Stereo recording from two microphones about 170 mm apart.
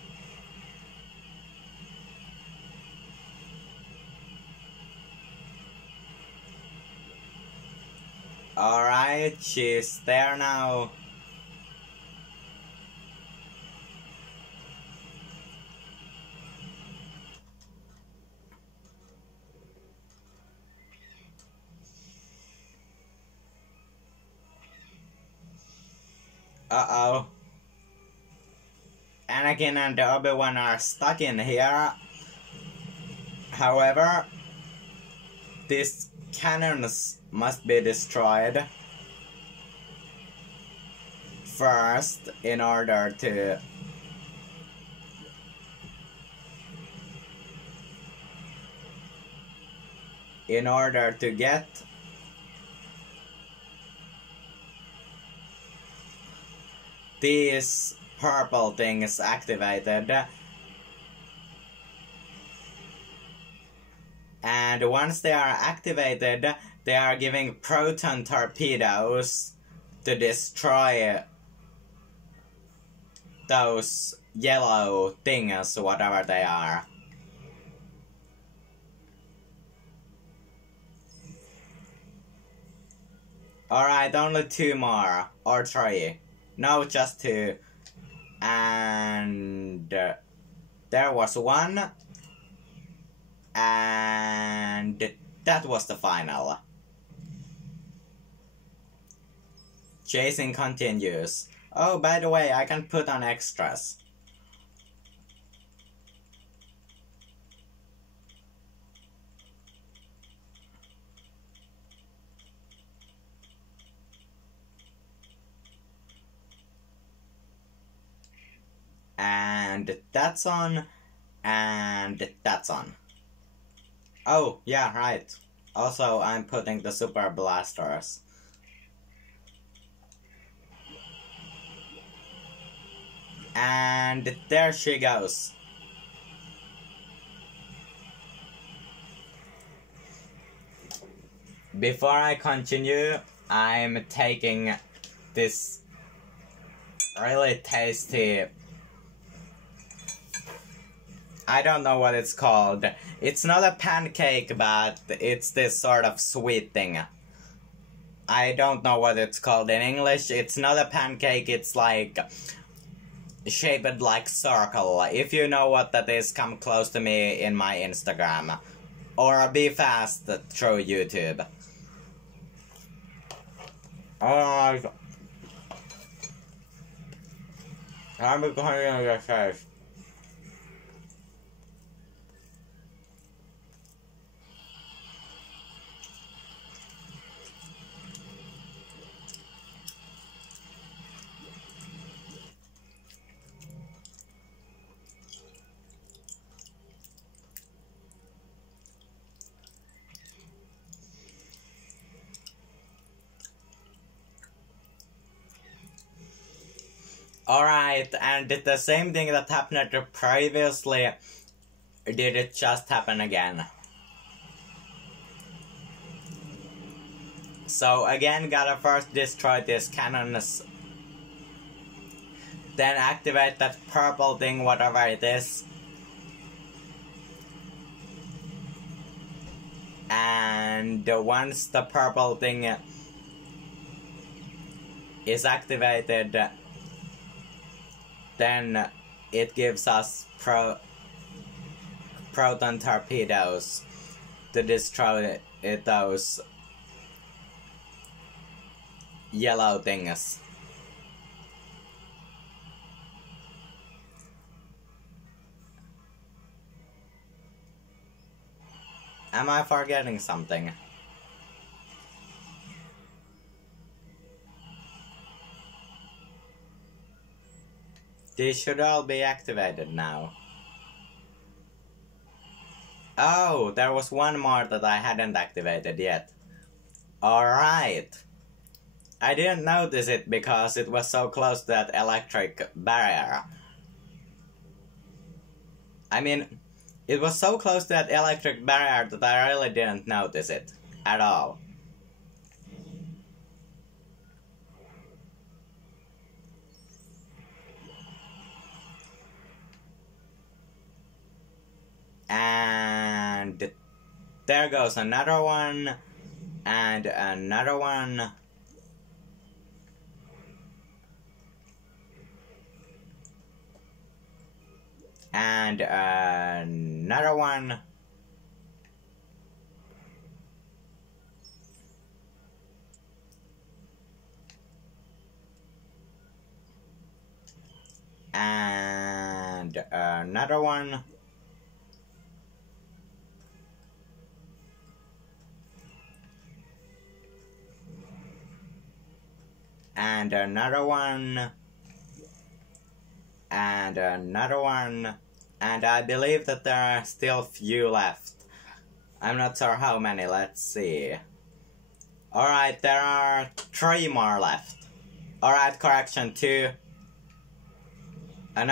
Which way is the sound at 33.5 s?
45° left (ahead or behind).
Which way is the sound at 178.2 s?
50° left (ahead or behind).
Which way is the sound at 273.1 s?
50° left (ahead or behind).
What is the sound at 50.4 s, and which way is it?
Speech, 45° left (ahead or behind).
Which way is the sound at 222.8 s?
50° left (ahead or behind).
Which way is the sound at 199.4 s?
25° left (ahead or behind).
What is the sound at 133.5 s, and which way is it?
Speech, 45° left (ahead or behind).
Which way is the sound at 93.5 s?
45° left (ahead or behind).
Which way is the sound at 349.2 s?
55° left (ahead or behind).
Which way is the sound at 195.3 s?
50° left (ahead or behind).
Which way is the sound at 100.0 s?
45° left (ahead or behind).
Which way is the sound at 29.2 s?
45° left (ahead or behind).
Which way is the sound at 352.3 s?
50° left (ahead or behind).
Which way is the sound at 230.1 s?
50° left (ahead or behind).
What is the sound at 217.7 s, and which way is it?
Speech, 50° left (ahead or behind).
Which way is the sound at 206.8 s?
50° left (ahead or behind).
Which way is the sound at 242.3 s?
50° left (ahead or behind).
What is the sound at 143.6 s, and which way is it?
Speech, 70° left (ahead or behind).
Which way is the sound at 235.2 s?
50° left (ahead or behind).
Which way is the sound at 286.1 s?
50° left (ahead or behind).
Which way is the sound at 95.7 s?
45° left (ahead or behind).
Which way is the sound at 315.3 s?
50° left (ahead or behind).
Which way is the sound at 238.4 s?
55° left (ahead or behind).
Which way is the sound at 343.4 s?
50° left (ahead or behind).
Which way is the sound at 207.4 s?
45° left (ahead or behind).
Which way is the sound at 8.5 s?
45° left (ahead or behind).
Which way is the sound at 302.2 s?
50° left (ahead or behind).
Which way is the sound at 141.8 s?
65° left (ahead or behind).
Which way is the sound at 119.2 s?
45° left (ahead or behind).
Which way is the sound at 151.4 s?
65° left (ahead or behind).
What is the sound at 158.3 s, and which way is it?
Speech, 55° left (ahead or behind).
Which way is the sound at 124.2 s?
40° left (ahead or behind).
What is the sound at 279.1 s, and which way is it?
Speech, 50° left (ahead or behind).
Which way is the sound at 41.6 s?
45° left (ahead or behind).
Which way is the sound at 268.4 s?
50° left (ahead or behind).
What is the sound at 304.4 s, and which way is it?
Speech, 50° left (ahead or behind).